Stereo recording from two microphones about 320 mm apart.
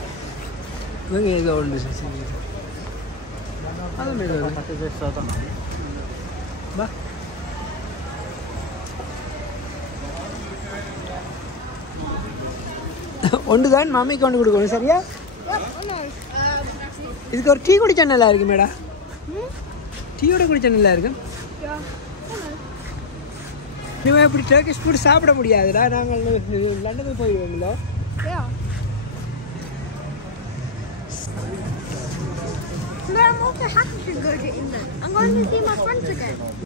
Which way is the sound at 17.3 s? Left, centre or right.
Centre.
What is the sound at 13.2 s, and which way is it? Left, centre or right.
A woman's voice, centre.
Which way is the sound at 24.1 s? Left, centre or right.
Left.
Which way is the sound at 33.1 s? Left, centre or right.
Left.